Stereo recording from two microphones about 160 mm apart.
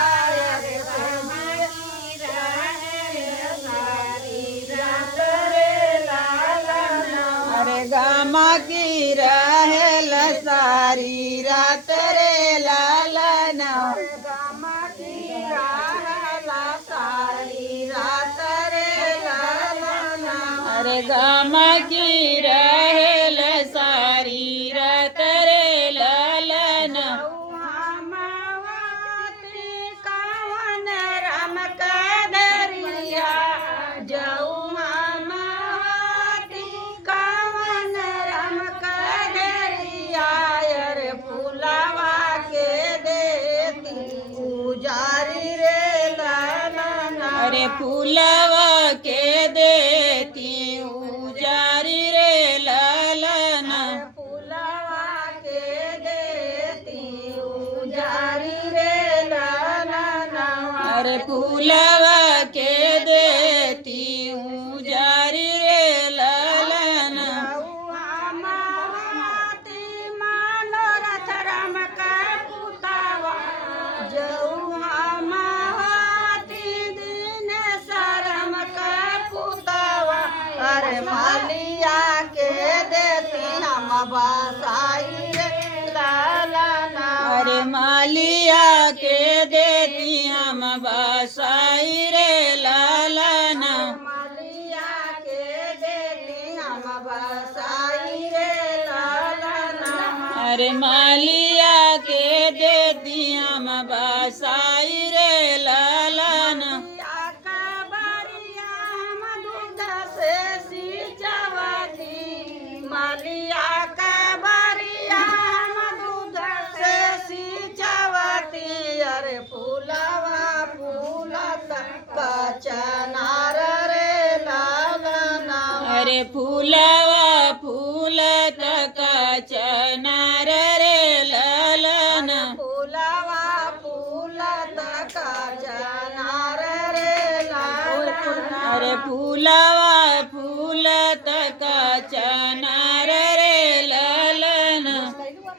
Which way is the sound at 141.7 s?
35° right (ahead or behind).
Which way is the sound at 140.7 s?
25° right (ahead or behind).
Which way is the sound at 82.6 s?
20° left (ahead or behind).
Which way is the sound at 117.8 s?
20° left (ahead or behind).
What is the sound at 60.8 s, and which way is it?
Female singing, 30° right (ahead or behind).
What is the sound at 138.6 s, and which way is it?
Male singing, 25° right (ahead or behind).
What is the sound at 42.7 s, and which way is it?
Music, 15° left (ahead or behind).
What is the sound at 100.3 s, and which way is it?
Female singing, 35° right (ahead or behind).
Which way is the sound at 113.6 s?
15° left (ahead or behind).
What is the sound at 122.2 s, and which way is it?
Female singing, 25° right (ahead or behind).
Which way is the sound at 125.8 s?
40° right (ahead or behind).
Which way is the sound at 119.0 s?
15° right (ahead or behind).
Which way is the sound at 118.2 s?
Centre (ahead or behind).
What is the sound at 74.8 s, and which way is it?
Music, 5° right (ahead or behind).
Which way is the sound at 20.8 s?
25° right (ahead or behind).